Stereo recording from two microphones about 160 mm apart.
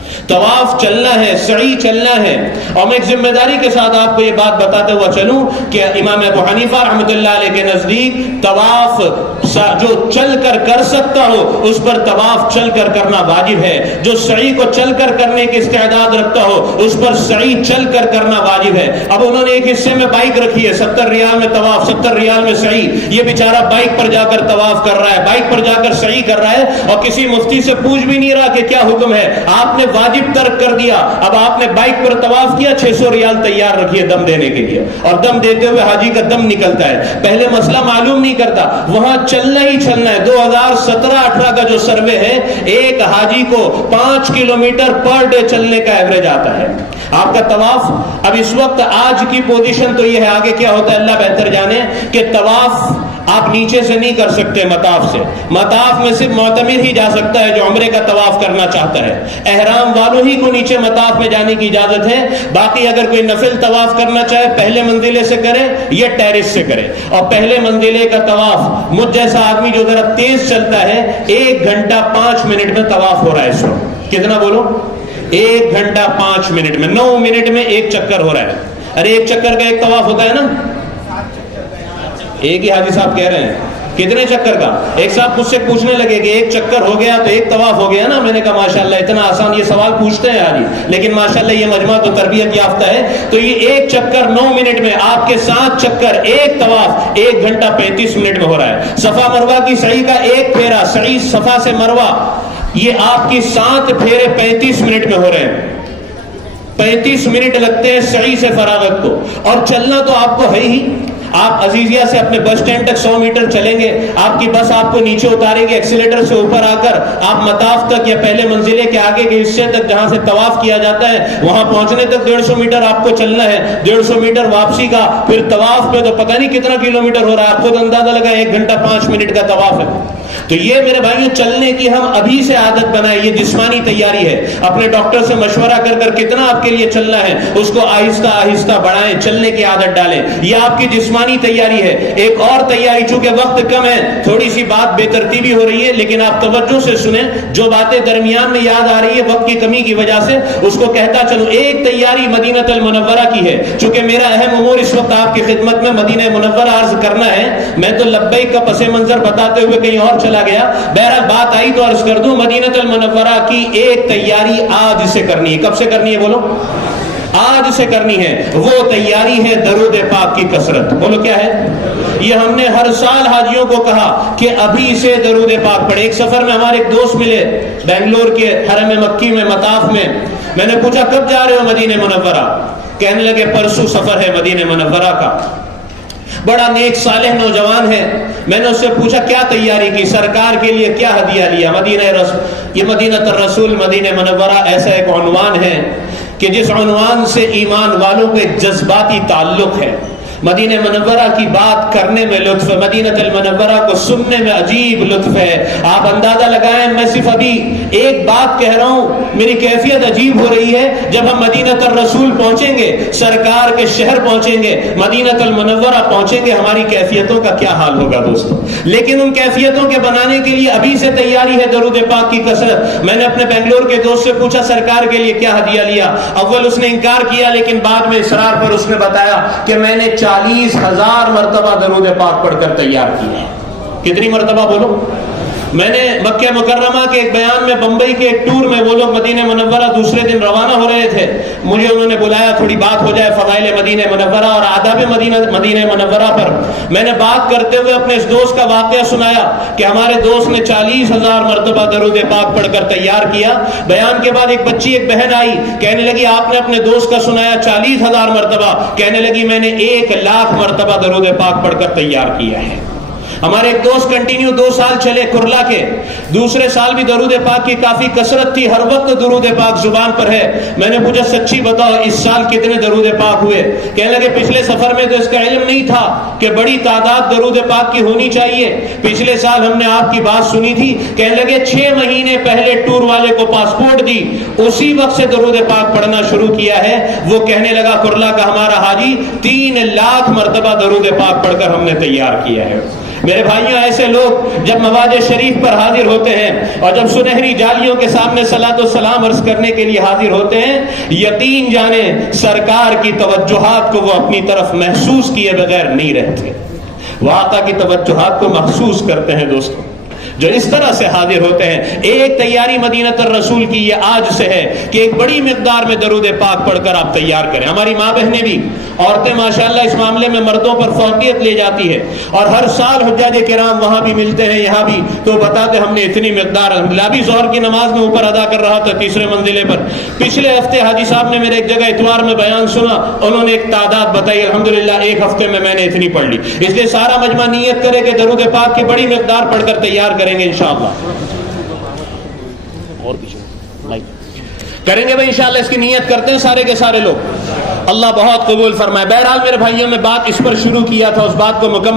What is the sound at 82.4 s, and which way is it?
A man's voice, 40° right (ahead or behind).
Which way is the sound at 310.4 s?
45° right (ahead or behind).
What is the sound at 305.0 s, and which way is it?
A man's voice, 40° right (ahead or behind).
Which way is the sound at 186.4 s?
40° right (ahead or behind).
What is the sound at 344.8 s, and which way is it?
A man's voice, 35° right (ahead or behind).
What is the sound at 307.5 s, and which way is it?
A man's voice, 40° right (ahead or behind).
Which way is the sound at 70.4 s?
40° right (ahead or behind).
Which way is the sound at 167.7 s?
40° right (ahead or behind).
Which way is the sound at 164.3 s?
40° right (ahead or behind).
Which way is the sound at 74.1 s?
40° right (ahead or behind).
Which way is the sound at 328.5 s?
45° right (ahead or behind).